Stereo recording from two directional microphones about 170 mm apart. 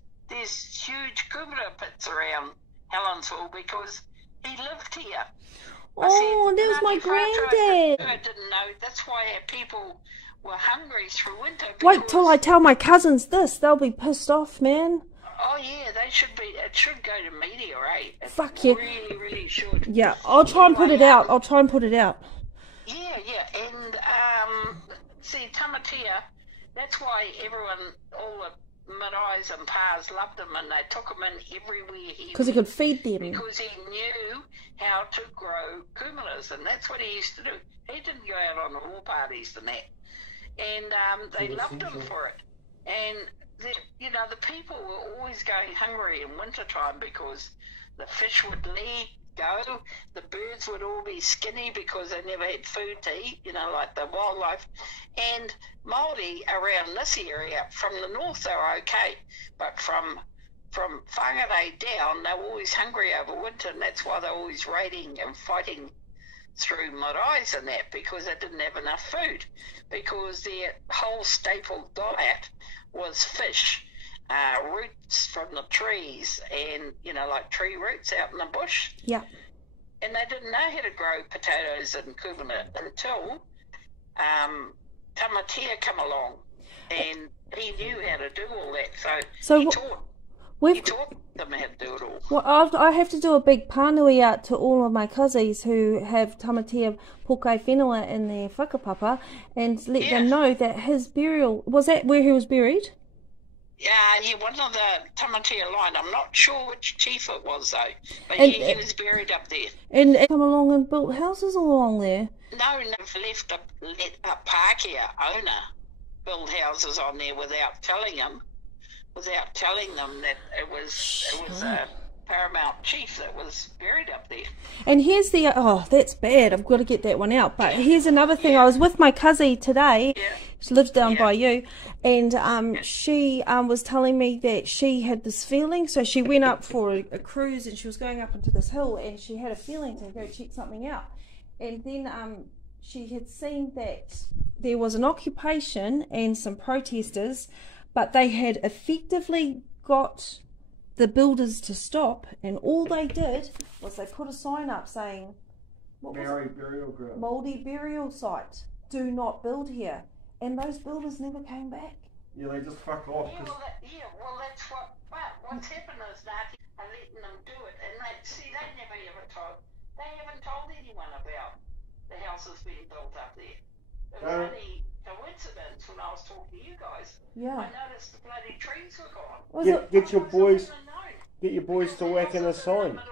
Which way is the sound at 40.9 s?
35° left (ahead or behind).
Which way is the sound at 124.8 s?
30° right (ahead or behind).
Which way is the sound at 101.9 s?
30° right (ahead or behind).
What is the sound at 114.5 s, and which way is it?
A woman's voice, 40° left (ahead or behind).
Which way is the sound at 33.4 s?
30° left (ahead or behind).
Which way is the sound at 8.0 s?
30° left (ahead or behind).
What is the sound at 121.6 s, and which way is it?
Speech, 35° left (ahead or behind).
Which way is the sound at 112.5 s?
45° left (ahead or behind).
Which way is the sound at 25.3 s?
25° left (ahead or behind).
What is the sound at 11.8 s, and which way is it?
Speech, 15° right (ahead or behind).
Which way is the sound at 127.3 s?
40° right (ahead or behind).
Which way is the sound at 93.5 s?
25° right (ahead or behind).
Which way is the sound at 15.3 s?
40° left (ahead or behind).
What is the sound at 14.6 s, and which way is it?
A man's voice, 30° right (ahead or behind).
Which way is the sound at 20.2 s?
30° right (ahead or behind).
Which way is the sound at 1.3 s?
10° left (ahead or behind).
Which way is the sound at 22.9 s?
40° left (ahead or behind).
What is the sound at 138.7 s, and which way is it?
Speech, 20° left (ahead or behind).